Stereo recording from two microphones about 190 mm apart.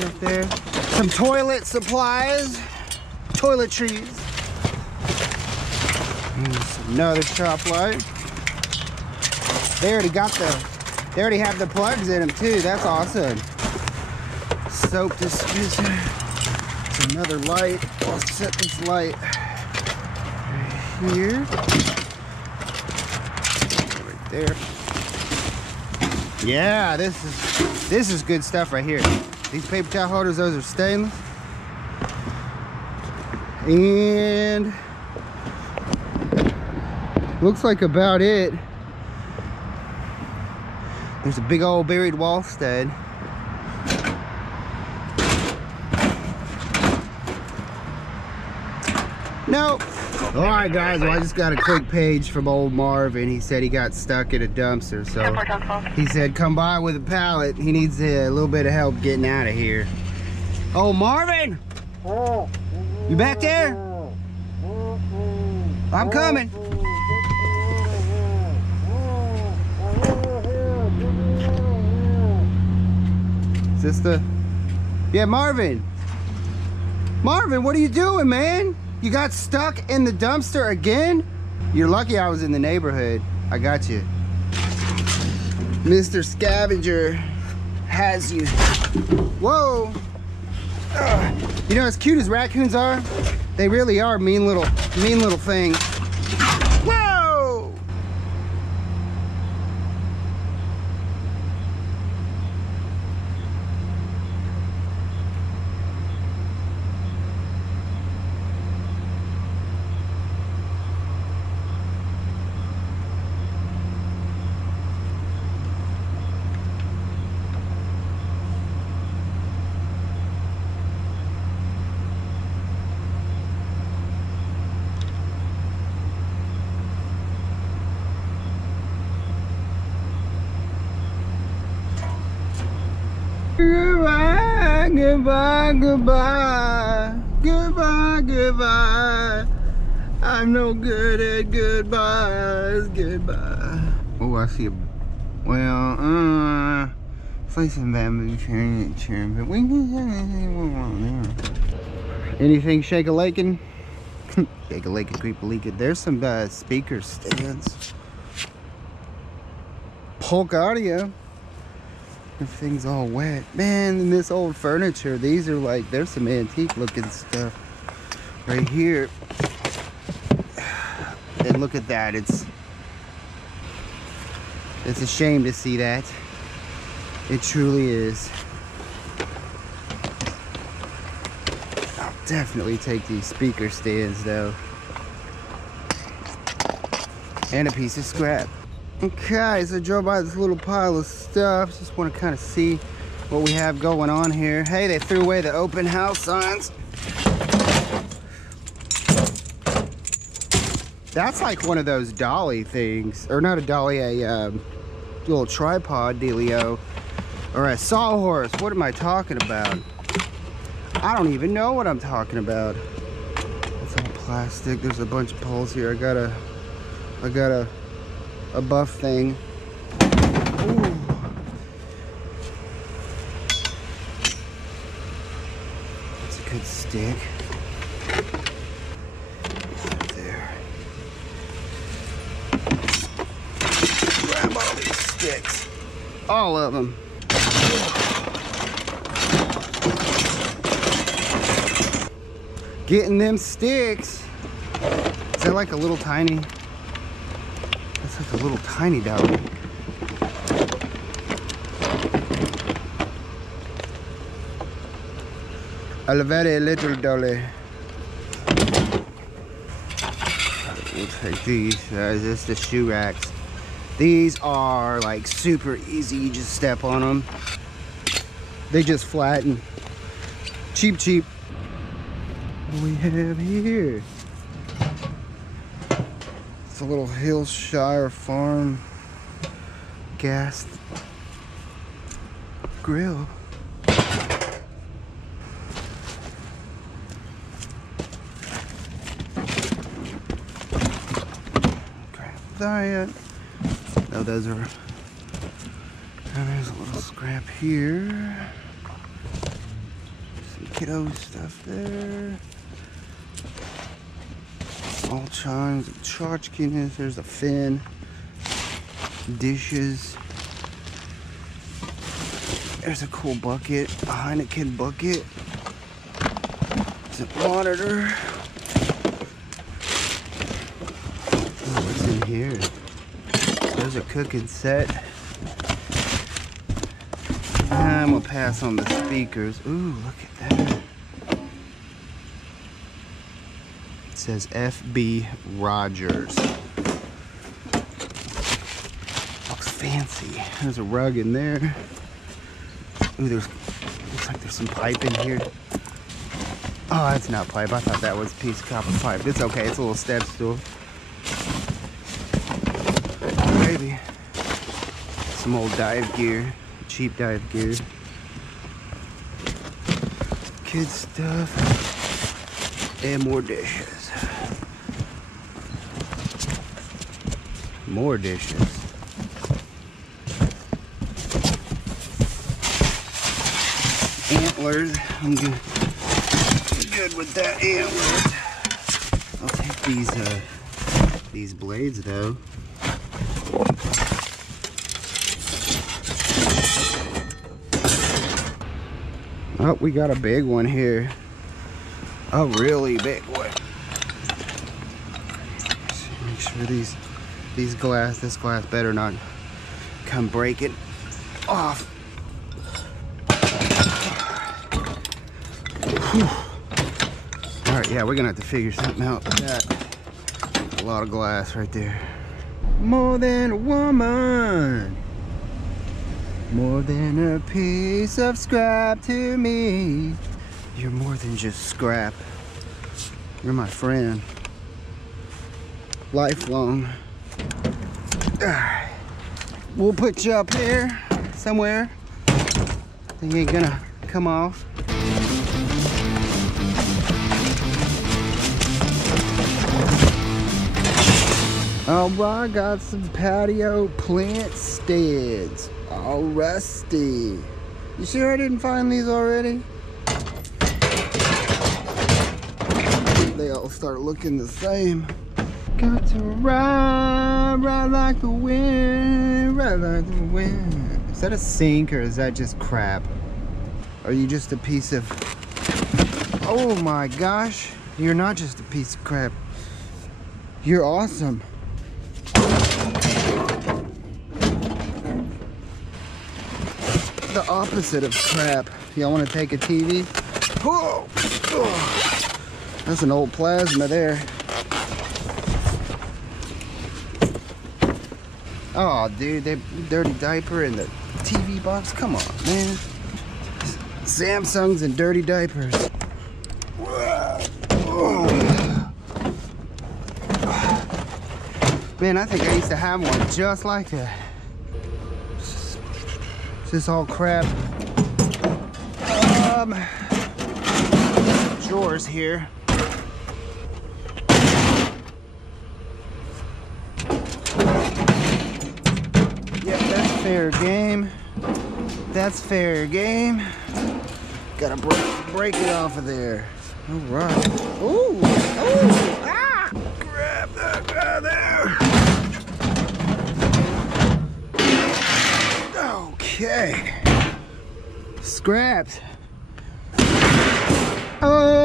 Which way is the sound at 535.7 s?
10° left (ahead or behind).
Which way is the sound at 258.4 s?
Centre (ahead or behind).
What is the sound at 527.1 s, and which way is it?
Speech, centre (ahead or behind).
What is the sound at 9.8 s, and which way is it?
Speech, 5° left (ahead or behind).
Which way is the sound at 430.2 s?
Centre (ahead or behind).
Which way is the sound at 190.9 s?
15° right (ahead or behind).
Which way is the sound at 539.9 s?
Centre (ahead or behind).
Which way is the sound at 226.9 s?
Centre (ahead or behind).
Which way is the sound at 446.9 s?
25° right (ahead or behind).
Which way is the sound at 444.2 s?
Centre (ahead or behind).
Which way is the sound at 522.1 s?
10° left (ahead or behind).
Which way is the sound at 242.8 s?
15° right (ahead or behind).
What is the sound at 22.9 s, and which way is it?
Clip-clop, centre (ahead or behind).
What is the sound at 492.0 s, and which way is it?
Speech, centre (ahead or behind).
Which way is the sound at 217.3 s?
5° left (ahead or behind).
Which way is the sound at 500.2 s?
Centre (ahead or behind).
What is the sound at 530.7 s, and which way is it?
Mechanisms, centre (ahead or behind).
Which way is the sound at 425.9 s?
5° right (ahead or behind).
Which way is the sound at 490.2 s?
15° left (ahead or behind).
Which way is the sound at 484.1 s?
Centre (ahead or behind).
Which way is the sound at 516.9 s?
Centre (ahead or behind).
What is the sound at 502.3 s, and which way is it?
Speech, centre (ahead or behind).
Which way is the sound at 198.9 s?
Centre (ahead or behind).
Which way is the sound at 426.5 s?
5° left (ahead or behind).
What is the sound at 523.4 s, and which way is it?
Speech, centre (ahead or behind).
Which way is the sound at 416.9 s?
Centre (ahead or behind).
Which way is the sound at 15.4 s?
Centre (ahead or behind).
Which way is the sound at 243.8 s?
5° left (ahead or behind).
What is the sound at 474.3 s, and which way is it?
Door, centre (ahead or behind).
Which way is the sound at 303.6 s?
Centre (ahead or behind).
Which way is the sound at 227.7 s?
Centre (ahead or behind).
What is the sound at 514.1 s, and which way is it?
Fusillade, centre (ahead or behind).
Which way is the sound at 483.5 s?
Centre (ahead or behind).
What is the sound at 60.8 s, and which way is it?
Speech, 5° left (ahead or behind).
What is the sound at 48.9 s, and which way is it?
Speech, centre (ahead or behind).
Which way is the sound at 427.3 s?
Centre (ahead or behind).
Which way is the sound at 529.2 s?
10° left (ahead or behind).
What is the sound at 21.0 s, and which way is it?
Speech, 5° left (ahead or behind).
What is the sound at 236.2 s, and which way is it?
A man's voice, 5° left (ahead or behind).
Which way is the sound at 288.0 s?
Centre (ahead or behind).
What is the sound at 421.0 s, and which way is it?
Speech, centre (ahead or behind).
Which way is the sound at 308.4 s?
Centre (ahead or behind).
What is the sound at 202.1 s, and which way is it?
Speech, 5° left (ahead or behind).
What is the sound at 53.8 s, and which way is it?
Speech, 90° right.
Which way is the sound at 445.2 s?
25° right (ahead or behind).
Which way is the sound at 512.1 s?
10° left (ahead or behind).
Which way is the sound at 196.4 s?
Centre (ahead or behind).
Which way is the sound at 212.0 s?
Centre (ahead or behind).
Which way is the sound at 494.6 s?
Centre (ahead or behind).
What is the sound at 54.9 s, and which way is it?
Speech, centre (ahead or behind).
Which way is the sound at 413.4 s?
85° right.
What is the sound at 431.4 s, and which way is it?
Speech, 10° left (ahead or behind).